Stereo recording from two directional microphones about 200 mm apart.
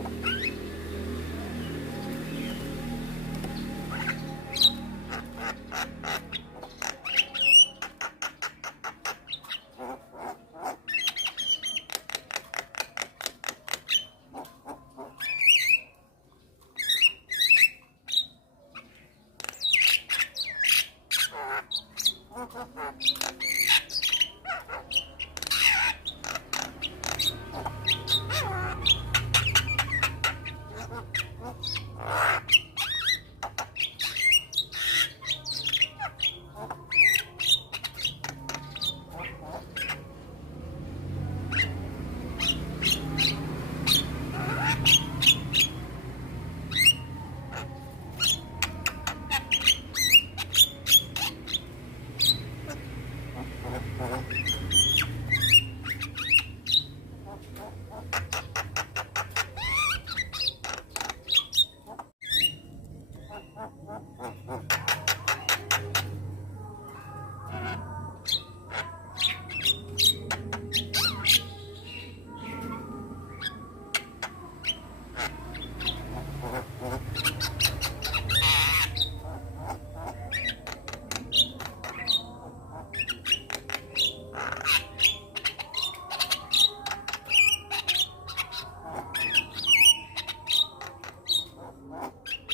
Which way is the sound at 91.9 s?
20° left (ahead or behind).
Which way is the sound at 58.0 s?
15° left (ahead or behind).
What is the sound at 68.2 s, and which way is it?
Bird, 20° left (ahead or behind).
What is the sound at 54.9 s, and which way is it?
Rodents, 15° left (ahead or behind).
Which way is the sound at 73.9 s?
20° left (ahead or behind).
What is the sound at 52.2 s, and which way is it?
Mouse, 15° left (ahead or behind).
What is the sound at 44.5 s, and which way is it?
Bird, 15° left (ahead or behind).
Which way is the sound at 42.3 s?
20° left (ahead or behind).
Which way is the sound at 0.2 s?
20° left (ahead or behind).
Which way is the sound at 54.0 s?
20° left (ahead or behind).